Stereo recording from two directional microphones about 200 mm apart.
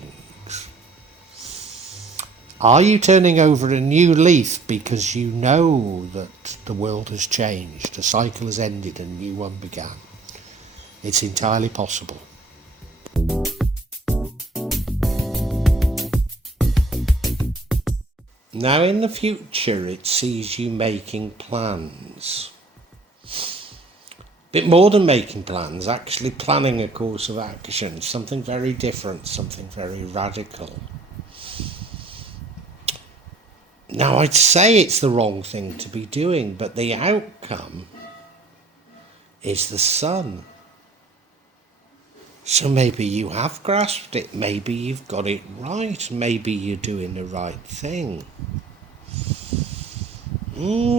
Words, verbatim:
Are you turning over a new leaf because you know that the world has changed, a cycle has ended and a new one began? It's entirely possible. Now in the future it sees you making plans. A bit more than making plans, actually planning a course of action, something very different, something very radical. Now I'd say it's the wrong thing to be doing, but the outcome is the sun. So maybe you have grasped it, maybe you've got it right, maybe you're doing the right thing. Mm.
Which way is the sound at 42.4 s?
35° right (ahead or behind).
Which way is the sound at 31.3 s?
25° right (ahead or behind).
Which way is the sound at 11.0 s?
35° right (ahead or behind).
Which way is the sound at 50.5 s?
30° right (ahead or behind).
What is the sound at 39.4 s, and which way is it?
Speech, 30° right (ahead or behind).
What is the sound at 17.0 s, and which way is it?
Music, centre (ahead or behind).